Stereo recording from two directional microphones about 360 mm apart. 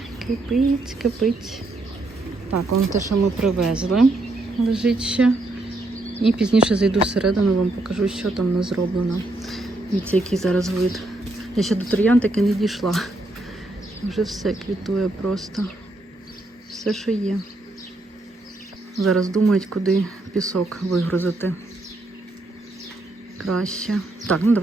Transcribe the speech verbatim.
Кипить, кипить. Так, вон те, що ми привезли, лежить ще. І пізніше зайду всередину, вам покажу, що там не зроблено. Дивіться, який зараз вид. Я ще до троянд таки не дійшла. Вже все квітує просто. Все, що є. Зараз думають, куди пісок вигрузити краще. Так, ну давай.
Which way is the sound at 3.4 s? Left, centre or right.
Centre.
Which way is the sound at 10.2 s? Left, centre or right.
Centre.